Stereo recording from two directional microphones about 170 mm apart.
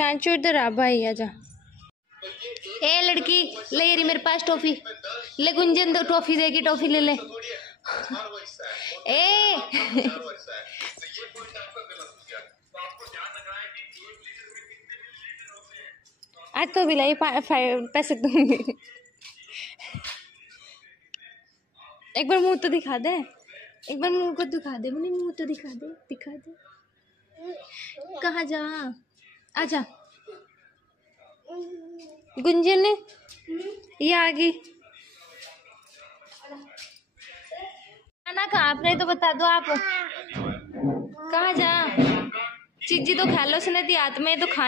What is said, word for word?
पांचो इधर आ भाई आजा। ए लड़की ले रही मेरे पास टॉफी, ले गुंजन दो टॉफी देगी, टॉफी ले ले। ए आज तो बिलाई पैसे दूंगी। एक बार मुंह तो दिखा दे, एक बार मुंह को दिखा दे, मुझे मुंह तो दिखा दे, दिखा दे। कहाँ जा, आजा। गुंजन ने ये आ गई खाना खा, आपने तो बता दो आप कहाँ जा। चीजी तो खा लो, उसने दी हाथ में तो खा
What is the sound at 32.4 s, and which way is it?
A woman's voice, centre (ahead or behind).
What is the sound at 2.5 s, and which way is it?
Speech, 5° left (ahead or behind).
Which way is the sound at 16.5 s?
10° right (ahead or behind).